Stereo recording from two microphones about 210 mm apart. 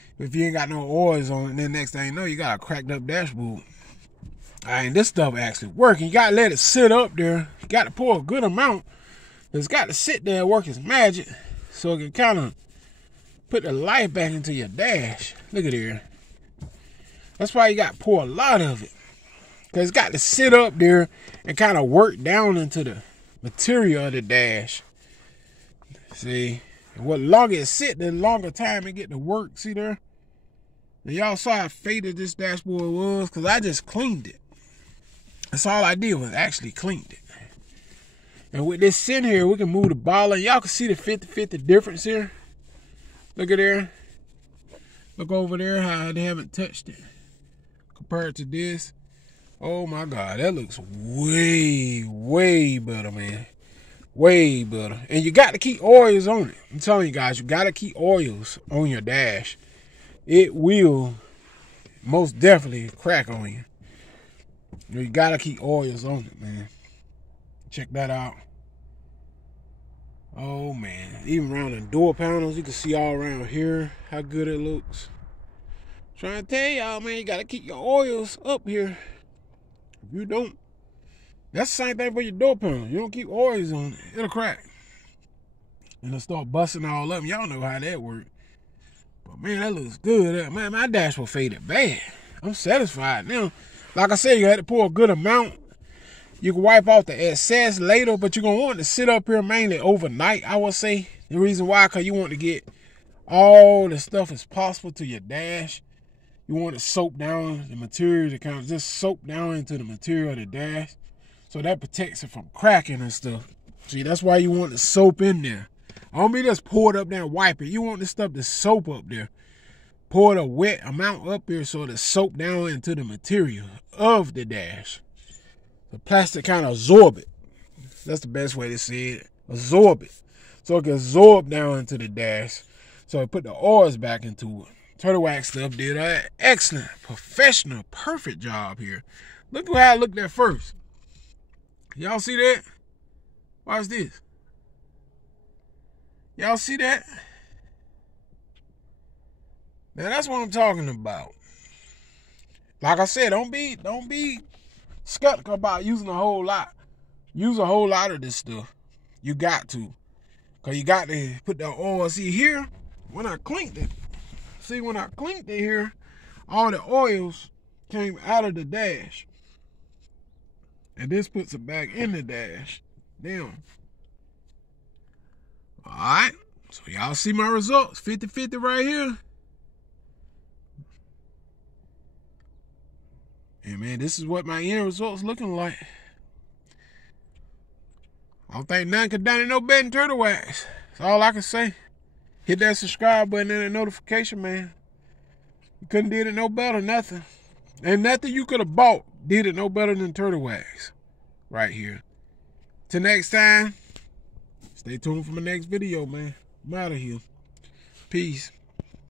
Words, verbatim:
If you ain't got no oils on it, then next thing you know, you got a cracked up dashboard. All right, and this stuff actually working. You gotta let it sit up there. You gotta pour a good amount. It's got to sit there and work its magic so it can kind of put the life back into your dash. Look at there. That's why you got to pour a lot of it. Because it's got to sit up there and kind of work down into the material of the dash. See? And what longer it sit, the longer time it get to work. See there? And y'all saw how faded this dashboard was? Because I just cleaned it. That's all I did was actually cleaned it. And with this in here, we can move the ball. And y'all can see the fifty fifty difference here. Look at there. Look over there how they haven't touched it. Compared to this. Oh my God, that looks way, way better, man. Way better. And you got to keep oils on it. I'm telling you guys, you got to keep oils on your dash. It will most definitely crack on you. You got to keep oils on it, man. Check that out. Oh man, even around the door panels, you can see all around here how good it looks. I'm trying to tell y'all, man, you gotta keep your oils up here. If you don't, that's the same thing for your door panel. You don't keep oils on it, it'll crack. And it'll start busting all up. Y'all know how that works. But man, that looks good. Man, my dash was faded bad. I'm satisfied now. Like I said, you had to pour a good amount. You can wipe off the excess later, but you're going to want to sit up here mainly overnight, I would say. The reason why, because you want to get all the stuff as possible to your dash. You want to soak down the material to kind of just soak down into the material of the dash. So that protects it from cracking and stuff. See, that's why you want to soap in there. I don't mean just pour it up there and wipe it. You want this stuff to soap up there. Pour the wet amount up here so to soak down into the material of the dash. The plastic kind of absorb it. That's the best way to see it. Absorb it. So it can absorb down into the dash. So it put the oils back into it. Turtle Wax stuff did an excellent, professional, perfect job here. Look at how I looked at first. Y'all see that? Watch this. Y'all see that? Now that's what I'm talking about. Like I said, don't be, don't be skeptical about using a whole lot. Use a whole lot of this stuff. You got to. Because you got to put the oil. See here, when I cleaned it. See, when I cleaned it here, all the oils came out of the dash. And this puts it back in the dash. Damn. Alright. So y'all see my results. fifty fifty right here. And man, this is what my end results looking like. I don't think nothing could done it no better than Turtle Wax. That's all I can say. Hit that subscribe button and that notification, man. You couldn't did it no better, nothing. And nothing you could have bought did it no better than Turtle Wax. Right here. Till next time, stay tuned for my next video, man. I'm out of here. Peace.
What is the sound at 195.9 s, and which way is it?
A man's voice, 10° right (ahead or behind).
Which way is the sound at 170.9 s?
5° right (ahead or behind).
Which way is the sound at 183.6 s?
5° right (ahead or behind).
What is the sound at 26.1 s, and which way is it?
Speech, centre (ahead or behind).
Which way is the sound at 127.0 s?
20° left (ahead or behind).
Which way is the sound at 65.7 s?
25° left (ahead or behind).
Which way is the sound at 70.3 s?
5° left (ahead or behind).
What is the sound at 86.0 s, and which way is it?
Speech, 10° right (ahead or behind).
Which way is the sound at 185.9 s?
Centre (ahead or behind).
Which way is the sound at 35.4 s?
5° left (ahead or behind).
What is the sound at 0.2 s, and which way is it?
Speech, 10° left (ahead or behind).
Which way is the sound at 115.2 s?
Centre (ahead or behind).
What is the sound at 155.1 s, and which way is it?
Speech, 10° right (ahead or behind).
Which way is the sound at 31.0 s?
5° left (ahead or behind).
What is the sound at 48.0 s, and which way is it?
Speech, 5° left (ahead or behind).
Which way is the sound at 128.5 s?
5° left (ahead or behind).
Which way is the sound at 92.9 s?
5° right (ahead or behind).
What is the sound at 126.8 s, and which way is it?
Speech, 35° left (ahead or behind).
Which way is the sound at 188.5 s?
5° left (ahead or behind).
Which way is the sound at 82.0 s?
5° right (ahead or behind).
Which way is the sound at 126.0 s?
25° left (ahead or behind).